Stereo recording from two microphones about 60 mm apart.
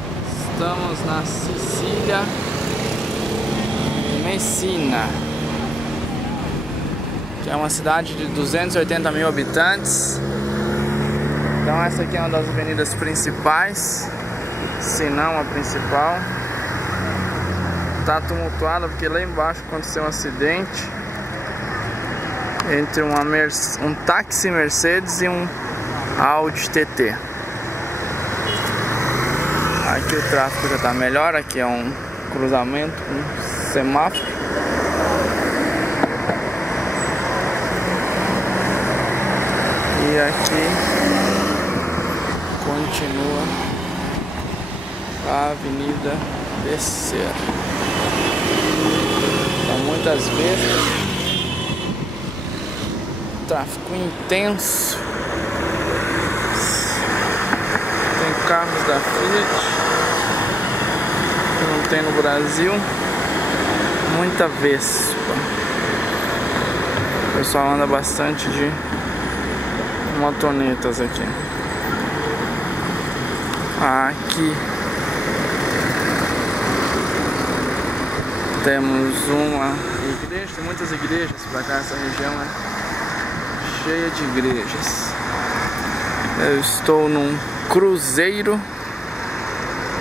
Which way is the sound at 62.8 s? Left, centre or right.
Left.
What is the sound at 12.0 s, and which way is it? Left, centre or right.
Speech, left.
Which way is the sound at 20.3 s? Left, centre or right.
Left.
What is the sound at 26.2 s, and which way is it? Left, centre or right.
Speech, centre.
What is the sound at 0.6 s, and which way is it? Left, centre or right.
Speech, centre.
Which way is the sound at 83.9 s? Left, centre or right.
Centre.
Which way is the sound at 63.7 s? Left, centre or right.
Left.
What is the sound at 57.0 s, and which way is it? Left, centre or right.
Vehicle, left.